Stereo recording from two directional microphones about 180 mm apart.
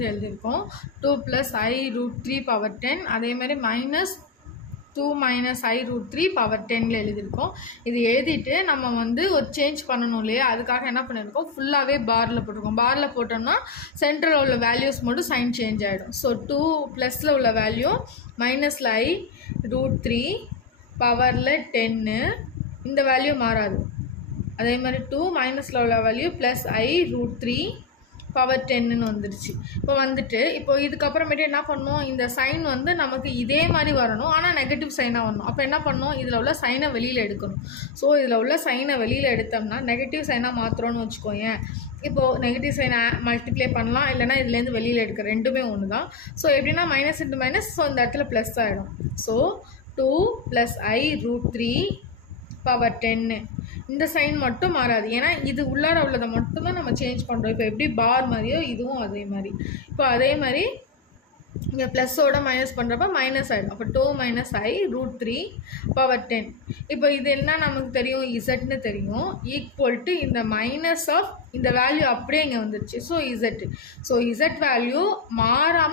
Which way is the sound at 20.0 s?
55° left (ahead or behind).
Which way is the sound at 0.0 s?
55° left (ahead or behind).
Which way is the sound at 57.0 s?
55° left (ahead or behind).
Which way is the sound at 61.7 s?
55° left (ahead or behind).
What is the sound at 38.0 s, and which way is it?
A woman's voice, 60° left (ahead or behind).